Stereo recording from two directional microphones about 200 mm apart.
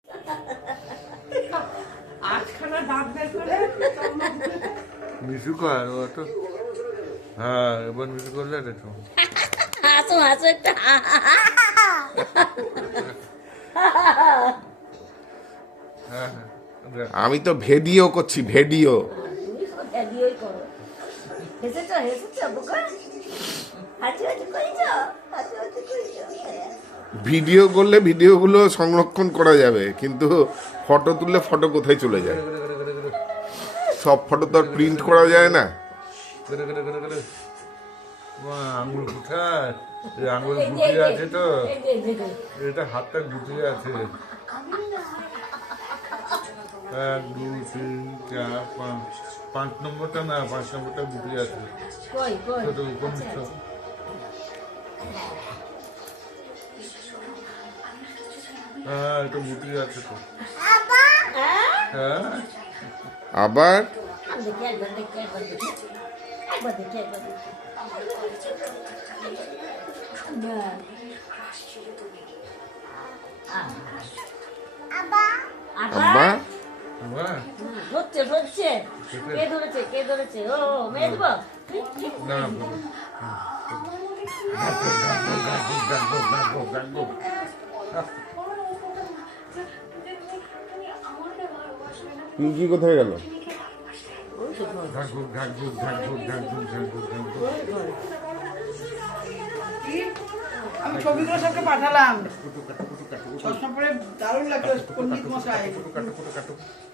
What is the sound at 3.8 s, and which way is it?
Speech, 45° left (ahead or behind).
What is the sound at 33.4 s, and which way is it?
A man's voice, centre (ahead or behind).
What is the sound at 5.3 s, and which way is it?
Speech, 5° left (ahead or behind).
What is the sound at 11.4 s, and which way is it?
Laughter, 10° left (ahead or behind).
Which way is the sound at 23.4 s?
Centre (ahead or behind).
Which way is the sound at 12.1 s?
60° left (ahead or behind).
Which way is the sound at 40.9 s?
10° left (ahead or behind).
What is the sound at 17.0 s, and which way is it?
Speech, centre (ahead or behind).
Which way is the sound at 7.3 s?
5° left (ahead or behind).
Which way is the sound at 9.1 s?
50° left (ahead or behind).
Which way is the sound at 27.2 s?
Centre (ahead or behind).